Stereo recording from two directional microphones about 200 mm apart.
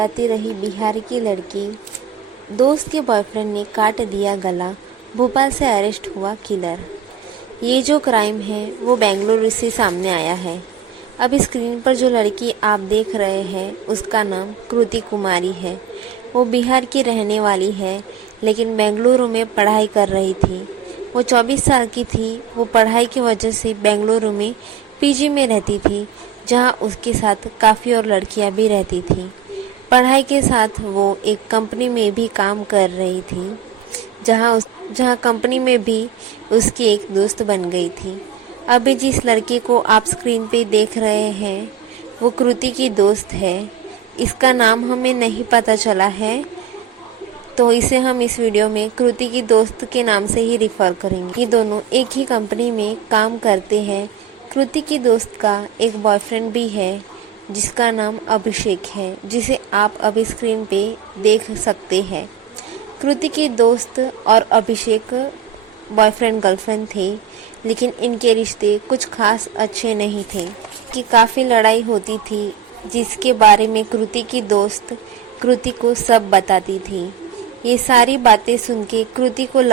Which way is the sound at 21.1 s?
30° right (ahead or behind).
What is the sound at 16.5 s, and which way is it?
A woman's voice, 30° right (ahead or behind).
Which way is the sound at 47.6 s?
30° right (ahead or behind).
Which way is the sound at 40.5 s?
35° right (ahead or behind).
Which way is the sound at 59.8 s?
30° right (ahead or behind).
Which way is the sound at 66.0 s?
35° right (ahead or behind).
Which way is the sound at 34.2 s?
35° right (ahead or behind).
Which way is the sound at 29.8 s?
30° right (ahead or behind).